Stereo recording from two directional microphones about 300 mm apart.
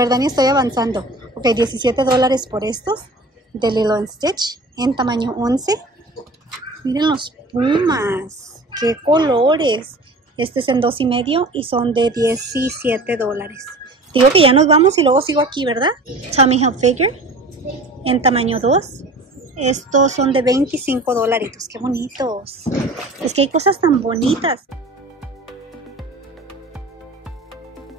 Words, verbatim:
verdad ni estoy avanzando. Ok, diecisiete dólares por estos de Lilo and Stitch en tamaño once. Miren los pumas, qué colores. Este es en dos y medio y son de diecisiete dólares. Digo que ya nos vamos y luego sigo aquí, ¿verdad? Tommy Hilfiger en tamaño dos. Estos son de veinticinco dolaritos. Qué bonitos. Es que hay cosas tan bonitas.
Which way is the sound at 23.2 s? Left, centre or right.
Right.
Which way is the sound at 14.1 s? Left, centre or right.
Centre.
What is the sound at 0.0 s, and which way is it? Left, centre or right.
A woman's voice, centre.